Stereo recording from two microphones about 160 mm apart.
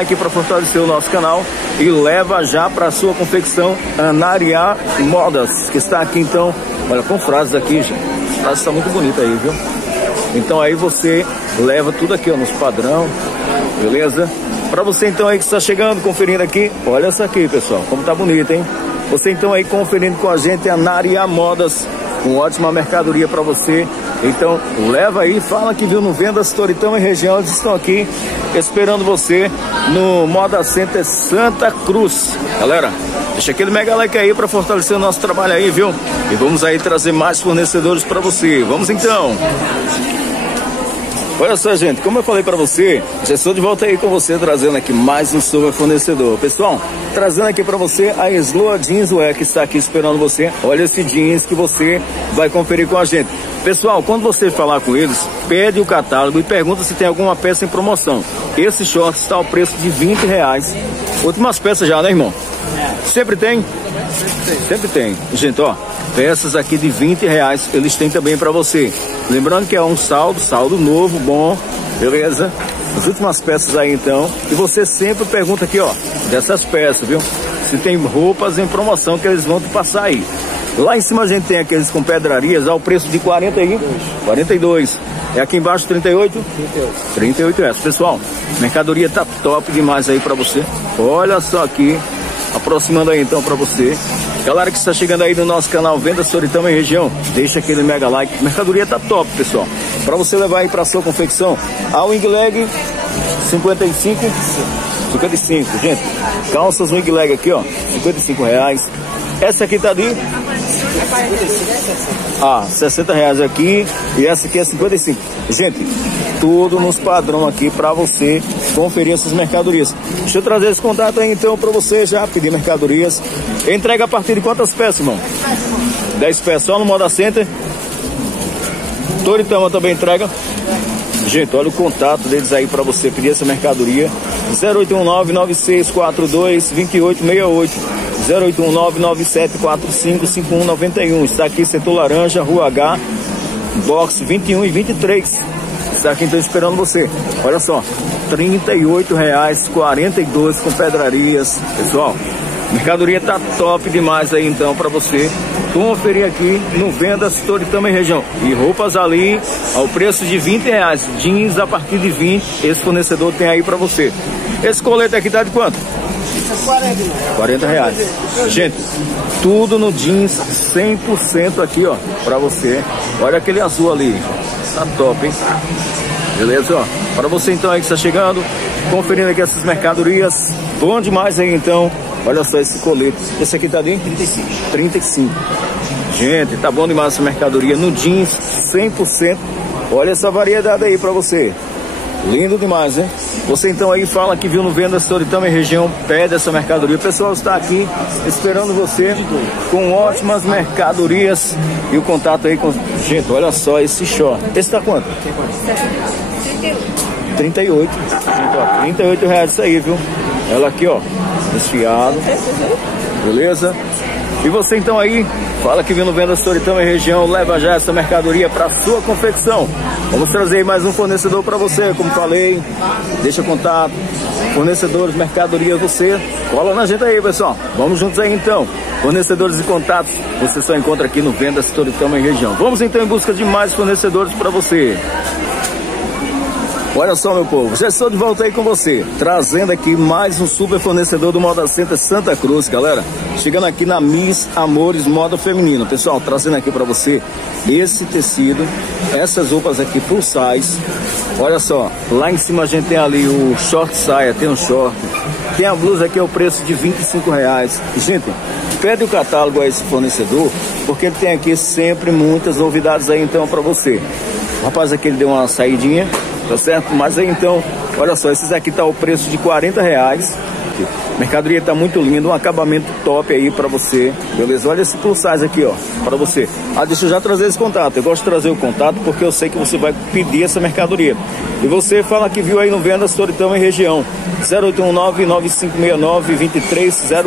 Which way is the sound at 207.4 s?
20° left (ahead or behind).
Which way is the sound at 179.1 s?
15° left (ahead or behind).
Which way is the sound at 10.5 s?
10° left (ahead or behind).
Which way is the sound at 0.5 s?
10° left (ahead or behind).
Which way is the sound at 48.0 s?
20° left (ahead or behind).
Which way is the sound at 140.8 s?
10° left (ahead or behind).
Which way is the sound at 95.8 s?
5° left (ahead or behind).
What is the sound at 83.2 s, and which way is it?
Speech, 10° right (ahead or behind).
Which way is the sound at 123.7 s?
5° left (ahead or behind).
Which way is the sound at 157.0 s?
15° left (ahead or behind).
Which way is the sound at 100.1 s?
25° left (ahead or behind).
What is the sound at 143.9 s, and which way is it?
Speech, 5° left (ahead or behind).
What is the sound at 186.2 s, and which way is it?
Speech, 10° left (ahead or behind).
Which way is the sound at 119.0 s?
30° left (ahead or behind).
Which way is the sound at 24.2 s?
15° left (ahead or behind).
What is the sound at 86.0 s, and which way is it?
Speech, 10° right (ahead or behind).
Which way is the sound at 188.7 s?
15° left (ahead or behind).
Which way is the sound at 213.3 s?
25° left (ahead or behind).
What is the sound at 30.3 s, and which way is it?
Speech, 10° left (ahead or behind).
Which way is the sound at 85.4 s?
15° left (ahead or behind).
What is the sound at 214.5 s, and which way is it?
Speech, 10° left (ahead or behind).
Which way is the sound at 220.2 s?
10° left (ahead or behind).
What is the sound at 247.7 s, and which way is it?
Speech, 25° left (ahead or behind).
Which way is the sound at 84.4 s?
Centre (ahead or behind).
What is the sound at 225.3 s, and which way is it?
Speech, 25° left (ahead or behind).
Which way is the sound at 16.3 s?
15° left (ahead or behind).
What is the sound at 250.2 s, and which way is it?
Speech, 25° left (ahead or behind).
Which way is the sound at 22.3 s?
20° left (ahead or behind).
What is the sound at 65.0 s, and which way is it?
Speech, 5° left (ahead or behind).